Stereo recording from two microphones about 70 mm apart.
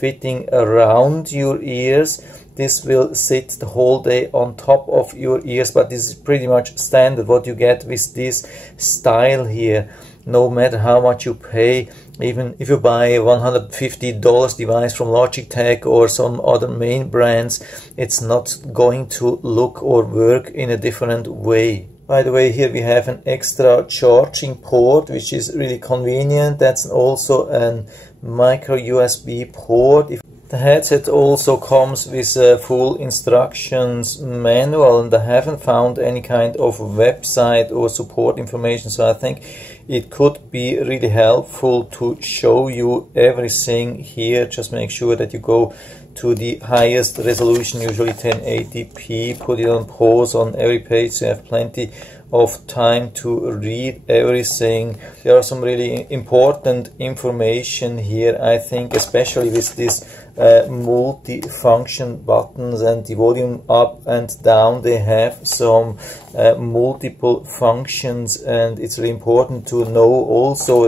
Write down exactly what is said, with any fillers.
fitting around your ears. This will sit the whole day on top of your ears, but this is pretty much standard what you get with this style here. No matter how much you pay, even if you buy a one hundred fifty dollar device from Logitech or some other main brands, it's not going to look or work in a different way. By the way, here we have an extra charging port, which is really convenient. That's also a micro U S B port. If the headset also comes with a full instructions manual, and I haven't found any kind of website or support information, so I think it could be really helpful to show you everything here. Just make sure that you go to the highest resolution, usually ten eighty p, put it on pause on every page so you have plenty of time to read everything. There are some really important information here, I think, especially with this uh, multi-function buttons and the volume up and down. They have some uh, multiple functions, and it's really important to know also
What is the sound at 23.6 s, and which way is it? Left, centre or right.
Speech, left.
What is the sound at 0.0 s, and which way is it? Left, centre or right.
Speech, centre.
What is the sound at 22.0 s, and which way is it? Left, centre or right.
Speech, left.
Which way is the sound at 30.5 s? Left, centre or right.
Left.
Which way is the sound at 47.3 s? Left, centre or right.
Left.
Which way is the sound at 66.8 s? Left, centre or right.
Left.